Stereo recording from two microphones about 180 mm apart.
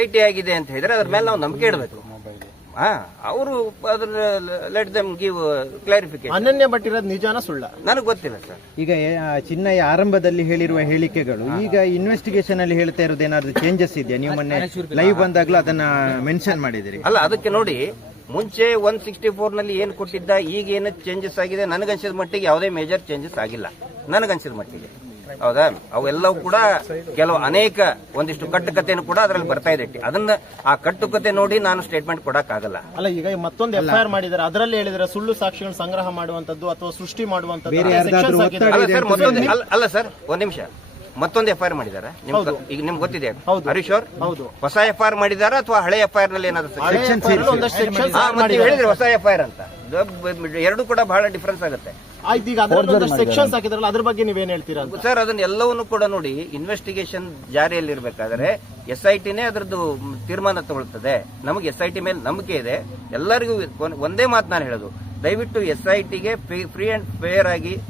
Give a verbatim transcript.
IT ಆಗಿದೆ ಅಂತ ಹೇಳಿದ್ರೆ ಅದ್ರ ಮೇಲೆ ನಾವು ನಂಬಿಕೆ ಇಡಬೇಕು. ಹಾ, ಅವರು ಅದ್ರ ಲೆಟ್ ದಮ್ ಗಿವ್ ಕ್ಲಾರಿಫಿಕೇಶನ್. ಅನನ್ಯ ಭಟ್ ಇರೋದು ನಿಜಾನ ಸುಳ್ಳ ನನಗೆ ಗೊತ್ತಿಲ್ಲ ಸರ್. ಈಗ ಚಿನ್ನಯ್ಯ ಆರಂಭದಲ್ಲಿ ಹೇಳಿರುವ ಹೇಳಿಕೆಗಳು ಈಗ ಇನ್ವೆಸ್ಟಿಗೇಷನ್ ಅಲ್ಲಿ ಹೇಳ್ತಾ ಇರೋದು ಏನಾದ್ರು ಚೇಂಜಸ್ ಇದೆಯಾ? ನೀವು ಮೊನ್ನೆ ಲೈವ್ ಬಂದಾಗ್ಲೂ ಅದನ್ನ ಮೆನ್ಷನ್ ಮಾಡಿದಿರಿ ಅಲ್ಲ. ಅದಕ್ಕೆ ನೋಡಿ, ಮುಂಚೆ ಒನ್ ಸಿಕ್ಸ್ಟಿ ಫೋರ್ ನಲ್ಲಿ ಏನ್ ಕೊಟ್ಟಿದ್ದ, ಈಗ ಏನು ಚೇಂಜಸ್ ಆಗಿದೆ, ನನಗನ್ಸಿದ ಮಟ್ಟಿಗೆ ಯಾವುದೇ ಮೇಜರ್ ಚೇಂಜಸ್ ಆಗಿಲ್ಲ ನನಗನ್ಸಿದ ಮಟ್ಟಿಗೆ. ಹೌದಾ? ಅವೆಲ್ಲವೂ ಕೂಡ ಕೆಲವು ಅನೇಕ ಒಂದಿಷ್ಟು ಕಟ್ಟುಕತೆಯನ್ನು ಕೂಡ ಅದರಲ್ಲಿ ಬರ್ತಾ ಇದೆ. ಅದನ್ನ ಆ ಕಟ್ಟುಕತೆ ನೋಡಿ ನಾನು ಸ್ಟೇಟ್ಮೆಂಟ್ ಕೊಡಕ್ ಆಗಲ್ಲ. ಅಲ್ಲ, ಈಗ ಮತ್ತೊಂದು ಎಫ್ಐಆರ್ ಮಾಡಿದ್ದಾರೆ, ಅದರಲ್ಲಿ ಹೇಳಿದ್ರೆ ಸುಳ್ಳು ಸಾಕ್ಷಿಗಳನ್ನು ಸಂಗ್ರಹ ಮಾಡುವಂತದ್ದು ಅಥವಾ ಸೃಷ್ಟಿ ಮಾಡುವಂತದ್ದು. ಅಲ್ಲ ಸರ್, ಒಂದ್ ನಿಮಿಷ, ಮತ್ತೊಂದು ಎಫ್ಐಆರ್ ಮಾಡಿದಾರ ಈಗ ನಿಮ್ಗೆ ಗೊತ್ತಿದೆ? ಹರೀಶ್ ಅವ್ರ ಹೊಸ ಎಫ್ಐಆರ್ ಮಾಡಿದಾರ ಅಥವಾ ಹಳೆ ಎಫ್ಐಆರ್ ನಲ್ಲಿ ಏನಾದ್ರು ಹೇಳಿದ್ರೆ ಹೊಸ ಎಫ್ಐಆರ್ ಅಂತ? ಎರಡು ಕೂಡ ಬಹಳ ಡಿಫರೆನ್ಸ್ ಆಗುತ್ತೆ. ಸೆಕ್ಷನ್ಸ್ ಹಾಕಿದ್ರಲ್ಲ, ಅದ್ರ ಬಗ್ಗೆ ನೀವೇನ್ ಹೇಳ್ತೀರಾ ಸರ್? ಅದನ್ನ ಎಲ್ಲವನ್ನೂ ಕೂಡ ನೋಡಿ, ಇನ್ವೆಸ್ಟಿಗೇಷನ್ ಜಾರಿಯಲ್ಲಿ ಇರಬೇಕಾದ್ರೆ ಎಸ್ ಐ ಟಿನೇ ಅದರದ್ದು ತೀರ್ಮಾನ ತಗೊಳ್ತದೆ. ನಮಗೆ ಎಸ್ ಐ ಟಿ ಮೇಲೆ ನಂಬಿಕೆ ಇದೆ. ಎಲ್ಲರಿಗೂ ಒಂದೇ ಮಾತು ನಾನು ಹೇಳೋದು, ದಯವಿಟ್ಟು ಎಸ್ ಐ ಟಿಗೆ ಫ್ರೀ ಅಂಡ್ ಫೇರ್ ಆಗಿ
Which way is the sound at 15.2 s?
85° left.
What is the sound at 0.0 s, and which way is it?
Speech, 10° left (ahead or behind).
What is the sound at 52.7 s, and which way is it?
Speech, 35° left (ahead or behind).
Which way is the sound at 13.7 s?
75° left (ahead or behind).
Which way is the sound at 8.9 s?
80° left.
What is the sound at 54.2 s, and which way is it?
Speech, 40° right (ahead or behind).